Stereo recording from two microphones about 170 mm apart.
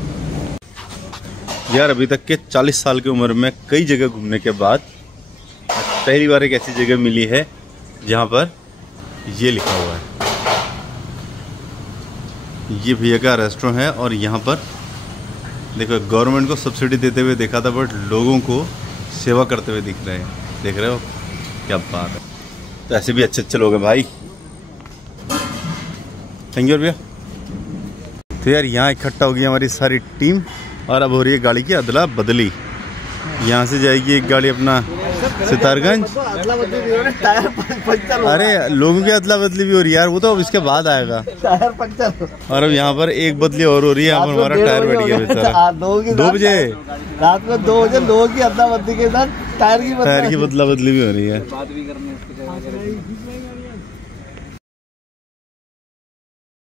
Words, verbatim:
यार अभी तक के चालीस साल की उम्र में कई जगह घूमने के बाद पहली बार एक ऐसी जगह मिली है जहाँ पर ये लिखा हुआ है। ये भैया का रेस्टोरेंट है और यहाँ पर देखो गवर्नमेंट को सब्सिडी देते हुए देखा था बट लोगों को सेवा करते हुए दिख रहे हैं। देख रहे हो क्या बात है। तो ऐसे भी अच्छे अच्छे लोग हैं भाई। थैंक यू भैया। तो यार यहाँ इकट्ठा हो गई हमारी सारी टीम और अब हो रही है गाड़ी की अदला बदली। यहाँ से जाएगी एक गाड़ी अपना सितारगंज। अरे लोगों की अदला बदली भी हो रही है यार, वो तो अब इसके बाद आएगा। Tyre puncture. और अब यहाँ पर एक बदली और हो रही है। यहाँ पर हमारा टायर बैठ गया बेचारा। दो बजे रात में दो बजे लोगों की अदला बदली के साथ टायर की टायर की बदला बदली भी हो रही है।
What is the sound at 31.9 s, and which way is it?
Speech, centre (ahead or behind).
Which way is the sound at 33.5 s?
15° left (ahead or behind).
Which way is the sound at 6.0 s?
5° left (ahead or behind).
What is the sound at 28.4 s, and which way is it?
Speech, 15° left (ahead or behind).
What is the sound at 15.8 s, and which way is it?
Speech, 5° left (ahead or behind).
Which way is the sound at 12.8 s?
Centre (ahead or behind).